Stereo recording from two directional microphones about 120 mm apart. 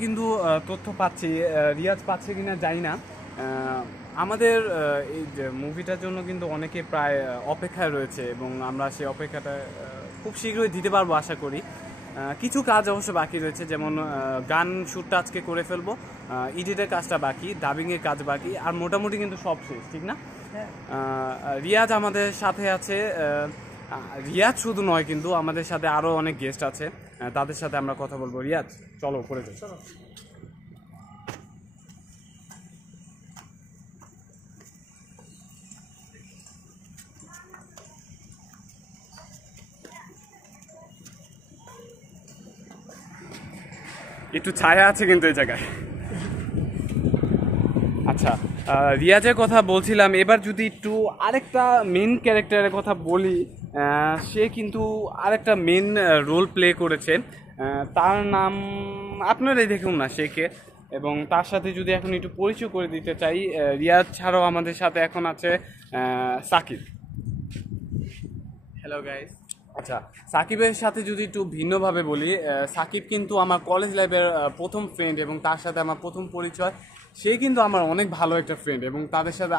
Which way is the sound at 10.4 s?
15° left (ahead or behind).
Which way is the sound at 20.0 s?
10° left (ahead or behind).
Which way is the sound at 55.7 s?
25° left (ahead or behind).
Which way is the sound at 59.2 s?
5° left (ahead or behind).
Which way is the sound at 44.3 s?
20° left (ahead or behind).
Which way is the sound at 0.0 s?
20° left (ahead or behind).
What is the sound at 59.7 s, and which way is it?
Speech, 15° left (ahead or behind).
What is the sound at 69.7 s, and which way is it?
Speech, 25° left (ahead or behind).